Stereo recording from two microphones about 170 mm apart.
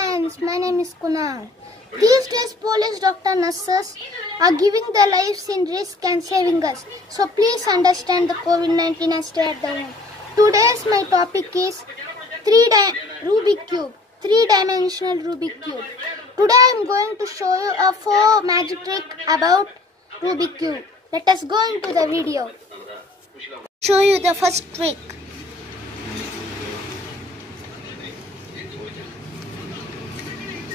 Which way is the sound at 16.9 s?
20° right (ahead or behind).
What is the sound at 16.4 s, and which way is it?
A child's voice, 20° right (ahead or behind).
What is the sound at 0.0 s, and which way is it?
A child's voice, 20° right (ahead or behind).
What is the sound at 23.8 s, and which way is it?
A woman's voice, 40° right (ahead or behind).